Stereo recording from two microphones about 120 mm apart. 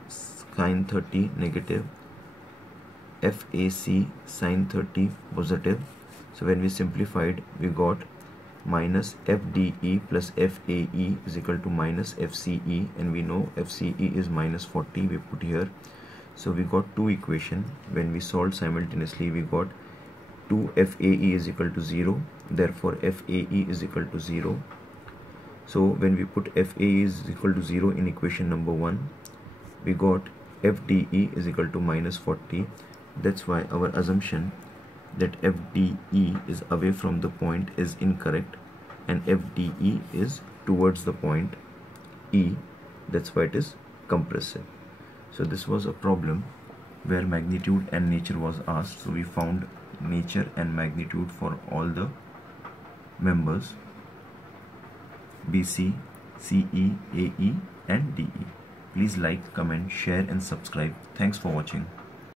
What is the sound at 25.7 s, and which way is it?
Speech, 5° left (ahead or behind).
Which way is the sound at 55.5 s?
15° left (ahead or behind).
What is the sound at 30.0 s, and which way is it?
Speech, 10° left (ahead or behind).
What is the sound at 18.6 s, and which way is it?
Speech, 10° left (ahead or behind).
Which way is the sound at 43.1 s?
10° left (ahead or behind).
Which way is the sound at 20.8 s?
10° left (ahead or behind).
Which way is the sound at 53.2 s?
20° left (ahead or behind).